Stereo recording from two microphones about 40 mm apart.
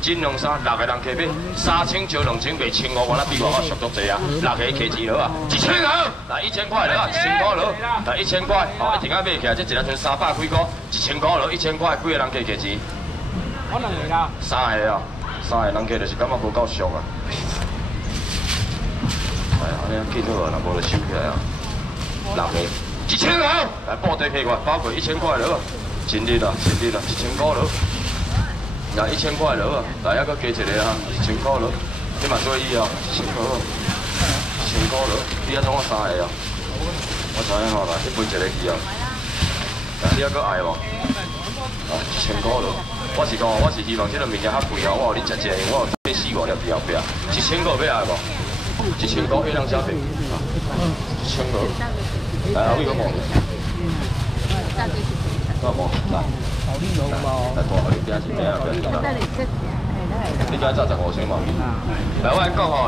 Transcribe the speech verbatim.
金龙沙六个人客买，三千招两千，卖千五万，那比外口俗足济啊！六个客钱落啊，一千好，来一千块落啊，一千块落，来一千块，哦，一定要买起来，这一粒剩三百几块，一千块落，一千块，几个人客客钱？我两个啦。三个啊，三个人客就是感觉无够俗啊。哎呀，安尼记好啊，若无就收起来啊。六个，一千好，来布袋客款，包括一千块落，真日啊，真日啊，一千块落。 来一千块落啊！来还阁加一个啊，一千块落，你嘛做意啊，一千块，一千块落，你还总我三个啊？我知影吼，来一分一个去啊！来你还阁爱无？啊，一千块落，我是讲，我是希望这个物件较贵啊，我互你食食，因为我买四五粒伫后壁，一千块要爱无？一千块一人消费，啊，一千块，来阿伟讲讲。我无来。 来，大你点是咩啊？你今日早十五岁嘛？来，我讲吼。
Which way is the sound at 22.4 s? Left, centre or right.
Right.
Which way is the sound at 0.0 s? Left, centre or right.
Right.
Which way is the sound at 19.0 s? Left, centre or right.
Right.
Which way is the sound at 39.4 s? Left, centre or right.
Centre.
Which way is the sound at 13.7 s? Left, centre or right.
Right.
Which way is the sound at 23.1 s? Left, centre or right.
Right.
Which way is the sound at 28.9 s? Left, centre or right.
Right.